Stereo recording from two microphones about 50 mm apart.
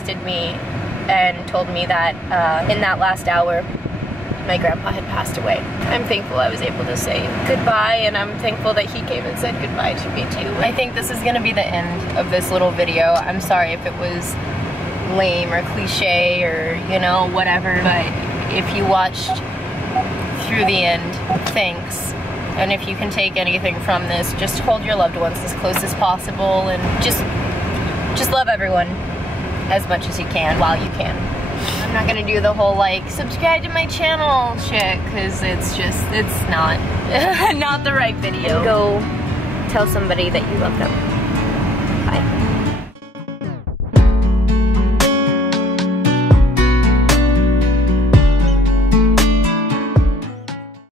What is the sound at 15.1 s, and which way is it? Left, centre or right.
Speech, centre.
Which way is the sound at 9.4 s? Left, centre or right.
Centre.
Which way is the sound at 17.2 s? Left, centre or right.
Right.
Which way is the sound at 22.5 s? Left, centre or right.
Centre.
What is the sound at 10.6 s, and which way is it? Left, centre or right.
Speech, centre.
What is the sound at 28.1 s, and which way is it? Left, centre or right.
Speech, centre.